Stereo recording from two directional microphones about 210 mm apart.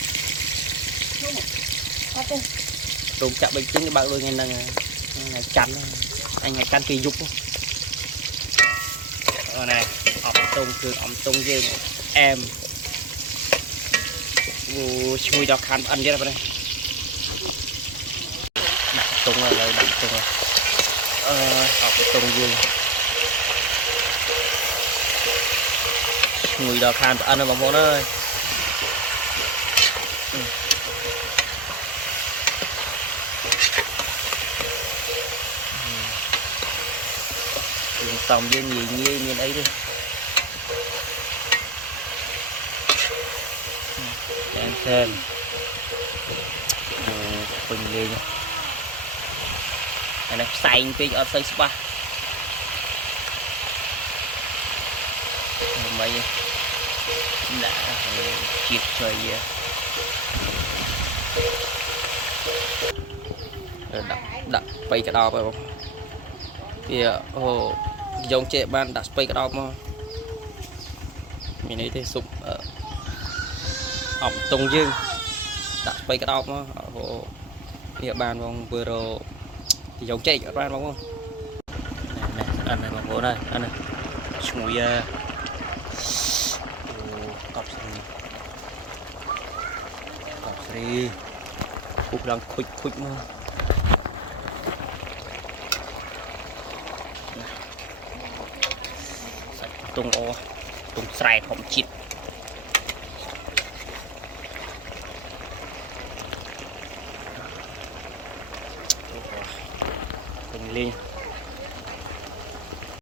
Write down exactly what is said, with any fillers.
tôm chạm bánh trứng cái bao đôi ngày nâng ngày cắn anh ngày cắn kỳ dục rồi này ống tômคือống tôm dương em vô chui cho khăn ăn đi ra đây đặt tôm rồi đặt tôm rồi ống tôm dương chui cho khăn ăn rồi bông ơi xong với nhiều như miền ấy đi đang xem phần lên này là xanh cái ở xây spa mấy đã chịp trời vậy đặt đặt bay cái đo phải không thì oh dòng chè ban đặt spray cái đau mà mình ấy thì sụp ẩm tông dương đặt spray cái đau mà ở địa bàn vòng vừa rồi thì dòng chè các bạn đúng không này, này ăn này bằng gỗ này ăn này mùi cọp xì cọp xì cục đang khuỵch khuỵch mà tung ô tung sài không chít tung lên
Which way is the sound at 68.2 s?
Centre (ahead or behind).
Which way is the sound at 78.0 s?
5° right (ahead or behind).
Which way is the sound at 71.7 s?
5° right (ahead or behind).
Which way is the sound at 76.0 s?
5° right (ahead or behind).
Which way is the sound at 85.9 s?
Centre (ahead or behind).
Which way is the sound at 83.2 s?
5° left (ahead or behind).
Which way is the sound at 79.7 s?
5° right (ahead or behind).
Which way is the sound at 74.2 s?
Centre (ahead or behind).